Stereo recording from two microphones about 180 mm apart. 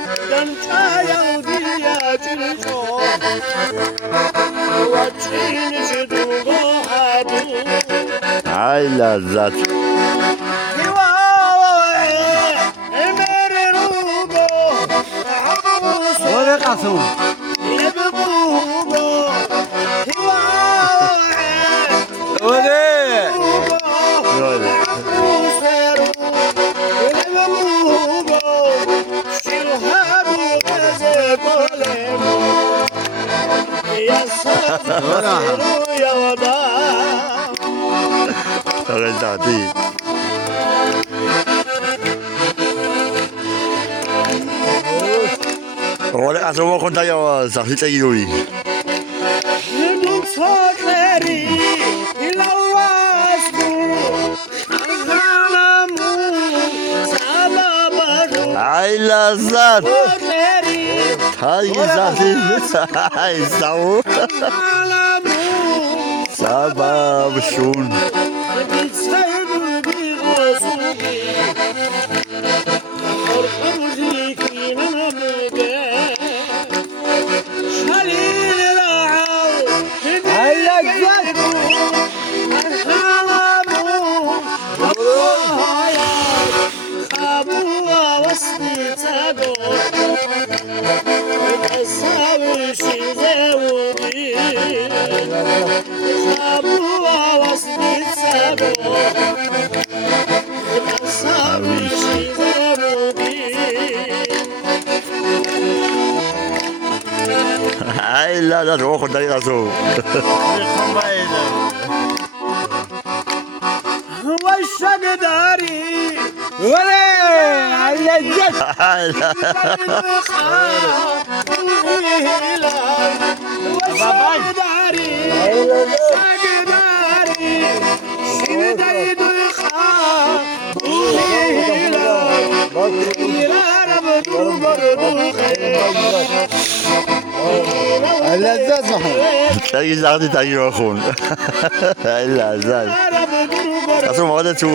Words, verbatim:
让太阳的呀执着，我亲是度过海不。Ay lezzet. Oraya kalsın. Oraya. Oraya tadi. Oraya asal kau dah jawab sakit lagi dulu. Hidup sekali hilawasku, agamamu salah baru. Ay lazat. Ay lazat. Ay sawo. Sabab shun. Ay la la rojo dari langsung. Wasyag dari. Wale, alajat. Wasyag dari. Wasyag dari. Sindai dulkha. Ila rabdu bardukhe. اللذات محمود تلاقي زعدي تاجي واخون اللذات اصلا ما غادي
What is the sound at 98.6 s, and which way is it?
Music, 30° left (ahead or behind).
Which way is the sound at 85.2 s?
25° left (ahead or behind).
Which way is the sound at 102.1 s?
25° left (ahead or behind).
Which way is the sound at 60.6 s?
35° left (ahead or behind).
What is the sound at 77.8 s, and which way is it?
Music, 35° left (ahead or behind).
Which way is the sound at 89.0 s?
35° left (ahead or behind).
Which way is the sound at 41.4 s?
30° left (ahead or behind).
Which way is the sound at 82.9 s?
25° left (ahead or behind).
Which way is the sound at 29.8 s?
40° left (ahead or behind).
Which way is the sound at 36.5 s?
40° left (ahead or behind).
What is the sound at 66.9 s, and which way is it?
Speech, 35° right (ahead or behind).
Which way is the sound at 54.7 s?
25° left (ahead or behind).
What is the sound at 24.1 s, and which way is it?
Music, 35° left (ahead or behind).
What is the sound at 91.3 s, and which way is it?
Music, 35° left (ahead or behind).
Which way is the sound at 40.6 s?
30° left (ahead or behind).